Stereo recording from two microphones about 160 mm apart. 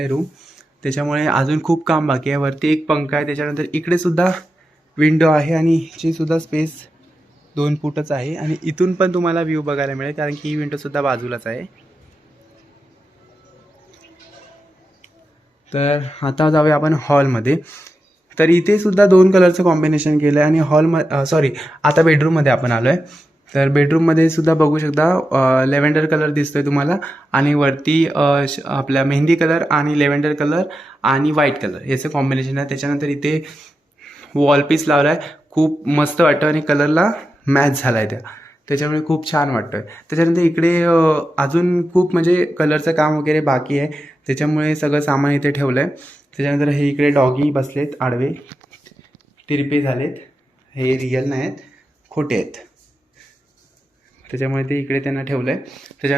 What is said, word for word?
Room, त्याच्यामुळे अजून खूप काम बाकी आहे. वरती एक पंखा आहे, त्याच्यानंतर इकडे सुद्धा विंडो आहे आणि हिची सुद्धा स्पेस दोन फूटच आहे आणि इथून पण तुम्हाला व्ह्यू बघायला मिळेल कारण की ही विंडोसुद्धा बाजूलाच आहे. तर आता जाऊया आपण हॉलमध्ये. तर इथे सुद्धा दोन कलरचं कॉम्बिनेशन केलं आहे आणि हॉलमध्ये सॉरी आता बेडरूममध्ये आपण आलो आहे. तर बेडरूममध्ये सुद्धा बघू शकता लेव्हेंडर कलर दिसतोय तुम्हाला आणि वरती आपला मेहंदी कलर आणि लेव्हेंडर कलर आणि व्हाईट कलर याचं कॉम्बिनेशन आहे. त्याच्यानंतर इथे वॉलपीस लावला आहे, खूप मस्त वाटतं आणि कलरला मॅच झाला आहे त्या, त्याच्यामुळे खूप छान वाटतं आहे. त्याच्यानंतर इकडे अजून खूप म्हणजे कलरचं काम वगैरे बाकी आहे, त्याच्यामुळे सगळं सामान इथे ठेवलं आहे. त्याच्यानंतर हे इकडे डॉगी बसलेत आडवे, तिरपे झालेत, हे रियल नाही आहेत, खोटे आहेत, त्याच्यामुळे ते इकडे त्यांना ठेवलं आहे. त्याच्या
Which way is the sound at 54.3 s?
15° left (ahead or behind).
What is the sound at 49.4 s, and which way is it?
Speech, 35° left (ahead or behind).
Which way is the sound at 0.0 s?
Centre (ahead or behind).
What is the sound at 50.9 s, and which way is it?
Speech, centre (ahead or behind).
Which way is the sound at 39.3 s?
20° left (ahead or behind).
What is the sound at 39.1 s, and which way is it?
Speech, 35° left (ahead or behind).